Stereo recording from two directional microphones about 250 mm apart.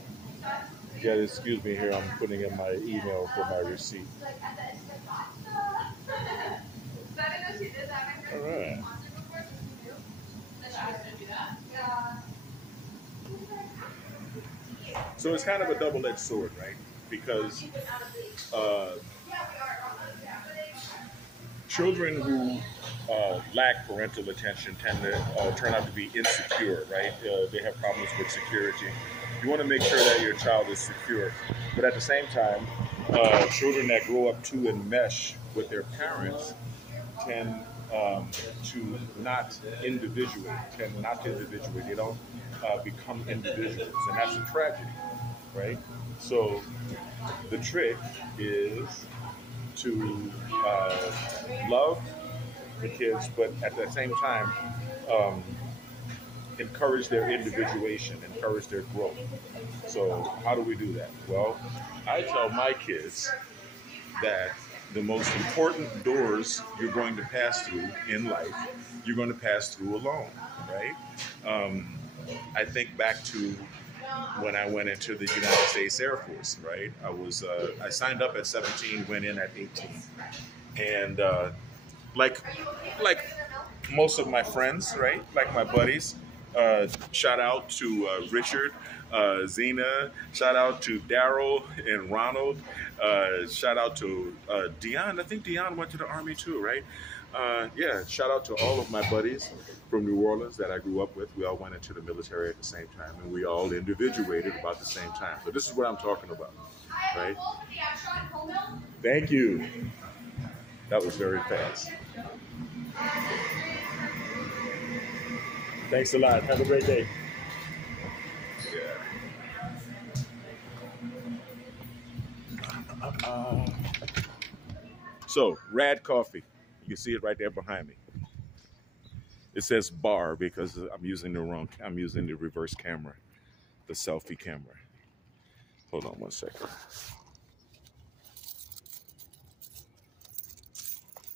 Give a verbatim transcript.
You gotta excuse me here, I'm putting in my email for my receipt. Alright. So it's kind of a double-edged sword, right? Because uh, children who uh, lack parental attention tend to uh, turn out to be insecure, right? Uh, they have problems with security. You want to make sure that your child is secure. But at the same time, uh, children that grow up to enmesh with their parents tend um, to not individuate, tend not to individuate. They don't uh, become individuals, and that's a tragedy, right? So the trick is to uh, love the kids, but at the same time, um, encourage their individuation, encourage their growth. So how do we do that? Well, I tell my kids that the most important doors you're going to pass through in life, you're going to pass through alone, right? Um, I think back to when I went into the United States Air Force, right? I was uh, I signed up at seventeen, went in at eighteen, and uh, like like most of my friends, right? Like my buddies. Uh, shout out to uh, Richard, uh, Zena. Shout out to Daryl and Ronald. Uh, shout out to uh, Dion. I think Dion went to the Army too, right? Uh, yeah. Shout out to all of my buddies from New Orleans that I grew up with. We all went into the military at the same time, and we all individuated about the same time. So this is what I'm talking about, right? Thank you. That was very fast. Thanks a lot. Have a great day. Yeah. Uh, so, Rad Coffee. You can see it right there behind me. It says bar because I'm using the wrong, I'm using the reverse camera, the selfie camera. Hold on one second.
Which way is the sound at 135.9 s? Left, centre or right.
Centre.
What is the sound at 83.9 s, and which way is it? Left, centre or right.
Speech, centre.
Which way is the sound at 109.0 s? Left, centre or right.
Centre.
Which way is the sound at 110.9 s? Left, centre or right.
Centre.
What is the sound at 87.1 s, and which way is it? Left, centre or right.
Speech, centre.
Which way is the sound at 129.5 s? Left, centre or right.
Centre.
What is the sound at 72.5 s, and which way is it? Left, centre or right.
Speech, centre.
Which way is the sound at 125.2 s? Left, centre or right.
Centre.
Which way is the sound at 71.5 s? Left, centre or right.
Centre.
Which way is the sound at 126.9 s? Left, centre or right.
Centre.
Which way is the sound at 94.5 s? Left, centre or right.
Centre.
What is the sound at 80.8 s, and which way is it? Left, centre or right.
Speech, centre.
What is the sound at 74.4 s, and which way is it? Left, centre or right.
Speech, centre.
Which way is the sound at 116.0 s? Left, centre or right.
Left.